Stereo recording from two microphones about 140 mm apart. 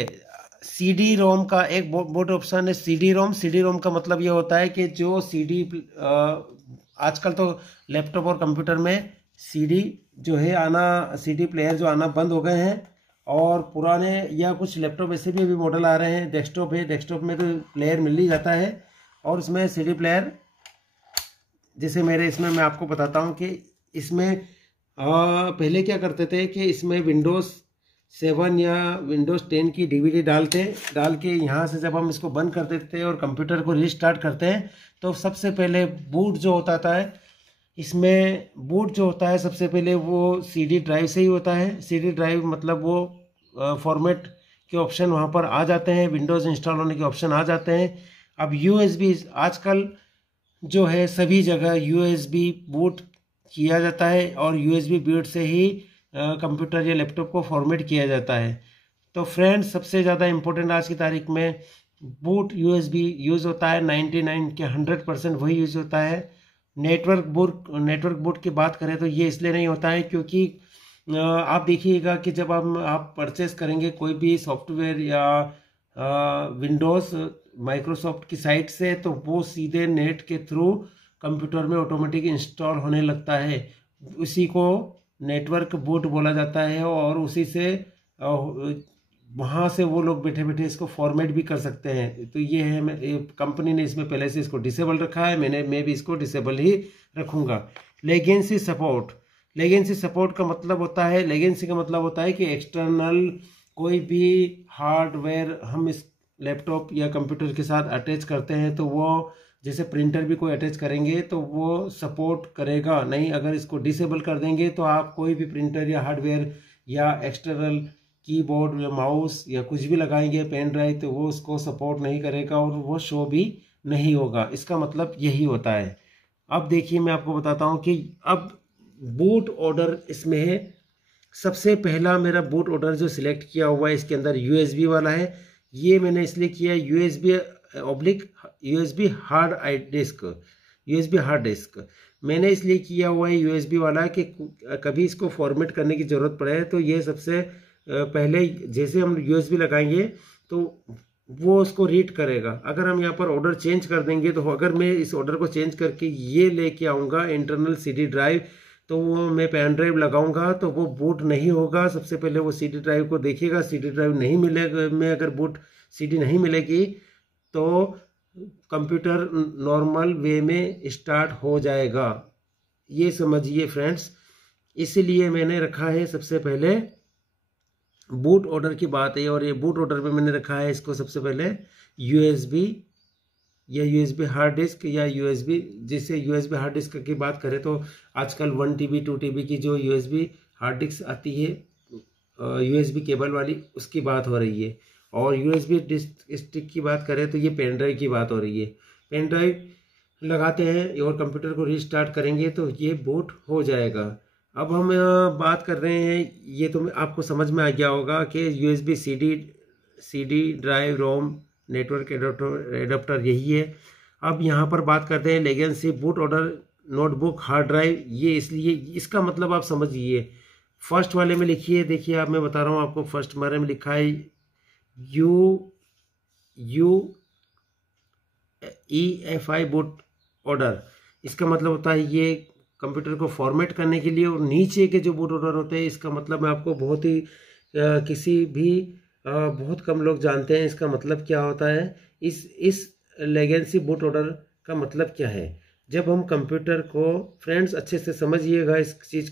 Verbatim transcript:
C D रोम का एक board option है सी डी रोम। सी डी रोम का मतलब ये होता है कि जो सी डी आजकल तो लैपटॉप और कंप्यूटर में सी डी जो है आना, सी डी प्लेयर जो आना बंद हो गए हैं, और पुराने या कुछ लैपटॉप ऐसे भी अभी मॉडल आ रहे हैं, डेस्कटॉप है, डेस्कटॉप में तो प्लेयर मिल ही जाता है, और इसमें सी डी प्लेयर जैसे मेरे इसमें मैं आपको बताता हूँ कि इसमें आ, पहले क्या करते थे कि इसमें विंडोज़ सेवन या विंडोज़ टेन की डीवीडी डालते डाल के यहाँ से जब हम इसको बंद कर देते हैं और कंप्यूटर को रीस्टार्ट करते हैं तो सबसे पहले बूट जो होता है, इसमें बूट जो होता है सबसे पहले वो सीडी ड्राइव से ही होता है। सीडी ड्राइव मतलब वो फॉर्मेट के ऑप्शन वहाँ पर आ जाते हैं, विंडोज़ इंस्टॉल होने के ऑप्शन आ जाते हैं। अब यूएसबी आजकल जो है सभी जगह यूएसबी बूट किया जाता है और यूएसबी बूट से ही कंप्यूटर या लैपटॉप को फॉर्मेट किया जाता है। तो फ्रेंड्स सबसे ज़्यादा इम्पोर्टेंट आज की तारीख में बूट यूएसबी यूज़ होता है, नाइन्टी नाइन के हंड्रेड परसेंट वही यूज़ होता है। नेटवर्क बूट नेटवर्क बूट की बात करें तो ये इसलिए नहीं होता है क्योंकि आप देखिएगा कि जब हम आप परचेस करेंगे कोई भी सॉफ्टवेयर या विंडोज़ माइक्रोसॉफ्ट की साइट से तो वो सीधे नेट के थ्रू कंप्यूटर में ऑटोमेटिक इंस्टॉल होने लगता है। उसी को नेटवर्क बूट बोला जाता है और उसी से वहाँ से वो लोग बैठे बैठे इसको फॉर्मेट भी कर सकते हैं। तो ये है, कंपनी ने इसमें पहले से इसको डिसेबल रखा है, मैंने मैं भी इसको डिसेबल ही रखूँगा। लेगेंसी सपोर्ट लेगेंसी सपोर्ट का मतलब होता है लेगेंसी का मतलब होता है कि एक्सटर्नल कोई भी हार्डवेयर हम इस लैपटॉप या कंप्यूटर के साथ अटैच करते हैं तो वो जैसे प्रिंटर भी कोई अटैच करेंगे तो वो सपोर्ट करेगा नहीं। अगर इसको डिसेबल कर देंगे तो आप कोई भी प्रिंटर या हार्डवेयर या एक्सटर्नल कीबोर्ड या माउस या कुछ भी लगाएंगे पेन ड्राइव तो वो उसको सपोर्ट नहीं करेगा और वो शो भी नहीं होगा। इसका मतलब यही होता है। अब देखिए मैं आपको बताता हूँ कि अब बूट ऑर्डर इसमें है। सबसे पहला मेरा बूट ऑर्डर जो सिलेक्ट किया हुआ है इसके अंदर यूएसबी वाला है। ये मैंने इसलिए किया USB oblique USB hard I disc USB hard disk मैंने इसलिए किया हुआ है यूएसबी वाला कि कभी इसको फॉर्मेट करने की ज़रूरत पड़े तो ये सबसे पहले जैसे हम यूएसबी लगाएंगे तो वो उसको रीड करेगा। अगर हम यहाँ पर ऑर्डर चेंज कर देंगे तो अगर मैं इस ऑर्डर को चेंज करके ये लेके आऊँगा इंटरनल सीडी ड्राइव तो वो मैं पेन ड्राइव लगाऊंगा तो वो बूट नहीं होगा। सबसे पहले वो सीडी ड्राइव को देखेगा, सीडी ड्राइव नहीं मिलेगा, में अगर बूट सीडी नहीं मिलेगी तो कंप्यूटर नॉर्मल वे में स्टार्ट हो जाएगा। ये समझिए फ्रेंड्स, इसलिए मैंने रखा है सबसे पहले बूट ऑर्डर की बात है और ये बूट ऑर्डर में मैंने रखा है इसको सबसे पहले यूएसबी या यूएसबी हार्ड डिस्क या यूएसबी जैसे यूएसबी हार्ड डिस्क की बात करें तो आजकल वन टीबी टू टीबी की जो यूएसबी हार्ड डिस्क आती है यूएसबी केबल वाली उसकी बात हो रही है। और यूएसबी डिस्क स्टिक की बात करें तो ये पेन ड्राइव की बात हो रही है। पेन ड्राइव लगाते हैं और कंप्यूटर को रीस्टार्ट करेंगे तो ये बूट हो जाएगा। अब हम बात कर रहे हैं, ये तो आपको समझ में आ गया होगा कि यूएसबी सीडी सीडी ड्राइव रोम नेटवर्क एडाप्टर एडाप्टर यही है। अब यहाँ पर बात करते हैं लेगेंसी boot order notebook hard drive. ये इसलिए इसका मतलब आप समझिए, फर्स्ट वाले में लिखिए, देखिए आप मैं बता रहा हूँ आपको, फर्स्ट वाले में लिखा है you you E F I boot order. इसका मतलब होता है ये कंप्यूटर को फॉर्मेट करने के लिए। और नीचे के जो बूट ऑर्डर होते हैं इसका मतलब मैं आपको बहुत ही आ, किसी भी आ, बहुत कम लोग जानते हैं इसका मतलब क्या होता है। इस इस लेगेंसी बूट ऑर्डर का मतलब क्या है। जब हम कंप्यूटर को, फ्रेंड्स अच्छे से समझिएगा इस चीज़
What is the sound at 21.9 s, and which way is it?
Speech, 15° right (ahead or behind).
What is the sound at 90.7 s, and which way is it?
Speech, 5° right (ahead or behind).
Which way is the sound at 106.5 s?
5° right (ahead or behind).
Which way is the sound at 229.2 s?
5° right (ahead or behind).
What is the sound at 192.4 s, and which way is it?
Speech, 5° right (ahead or behind).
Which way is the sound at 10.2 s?
25° right (ahead or behind).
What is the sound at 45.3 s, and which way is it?
Speech, centre (ahead or behind).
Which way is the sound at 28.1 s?
5° right (ahead or behind).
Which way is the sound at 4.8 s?
35° right (ahead or behind).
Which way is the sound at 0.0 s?
5° right (ahead or behind).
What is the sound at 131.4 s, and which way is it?
A man's voice, centre (ahead or behind).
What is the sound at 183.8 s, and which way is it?
Speech, centre (ahead or behind).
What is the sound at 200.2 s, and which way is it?
Speech, 10° right (ahead or behind).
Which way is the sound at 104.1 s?
10° right (ahead or behind).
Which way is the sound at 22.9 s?
10° right (ahead or behind).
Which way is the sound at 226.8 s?
Centre (ahead or behind).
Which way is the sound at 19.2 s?
20° right (ahead or behind).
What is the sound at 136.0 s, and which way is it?
Speech, centre (ahead or behind).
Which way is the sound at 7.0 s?
25° right (ahead or behind).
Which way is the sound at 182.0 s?
Centre (ahead or behind).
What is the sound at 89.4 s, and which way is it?
Speech, 5° right (ahead or behind).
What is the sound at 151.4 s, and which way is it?
Speech, 5° right (ahead or behind).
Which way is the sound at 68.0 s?
Centre (ahead or behind).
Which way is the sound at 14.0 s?
45° right (ahead or behind).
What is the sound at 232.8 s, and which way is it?
Speech, 5° right (ahead or behind).